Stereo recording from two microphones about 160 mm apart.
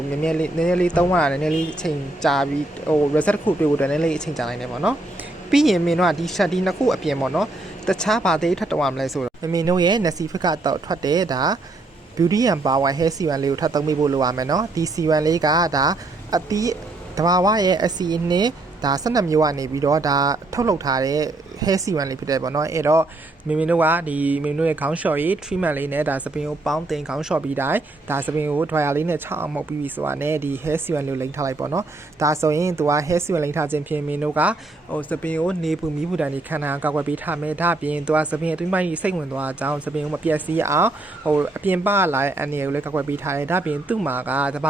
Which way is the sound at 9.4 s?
20° right (ahead or behind).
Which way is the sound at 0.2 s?
5° left (ahead or behind).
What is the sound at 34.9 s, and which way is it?
Speech, 10° left (ahead or behind).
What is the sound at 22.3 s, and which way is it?
Speech, 20° right (ahead or behind).